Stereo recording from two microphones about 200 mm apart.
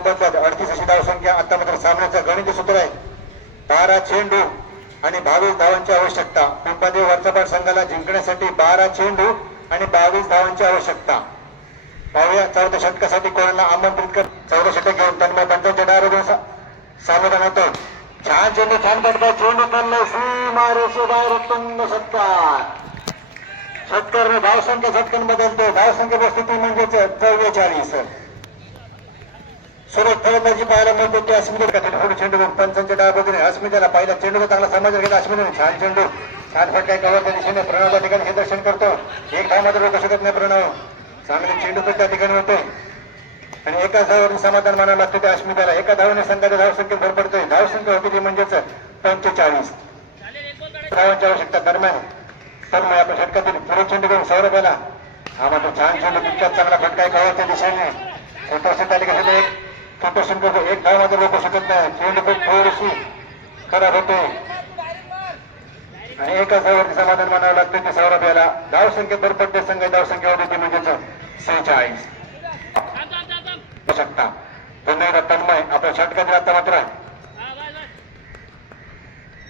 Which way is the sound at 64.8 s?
45° right (ahead or behind).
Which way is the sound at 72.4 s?
50° right (ahead or behind).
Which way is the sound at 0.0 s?
60° left (ahead or behind).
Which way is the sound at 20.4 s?
15° right (ahead or behind).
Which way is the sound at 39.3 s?
50° left (ahead or behind).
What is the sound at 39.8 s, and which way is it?
A man's voice, 60° left (ahead or behind).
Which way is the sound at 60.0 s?
60° left (ahead or behind).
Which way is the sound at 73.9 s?
60° left (ahead or behind).